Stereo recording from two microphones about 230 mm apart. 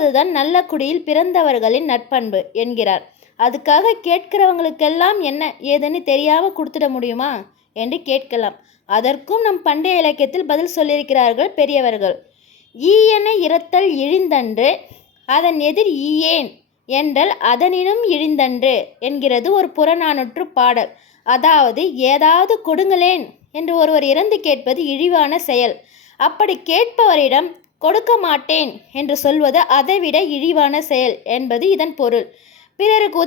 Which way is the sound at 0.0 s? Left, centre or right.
Left.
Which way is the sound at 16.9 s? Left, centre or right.
Left.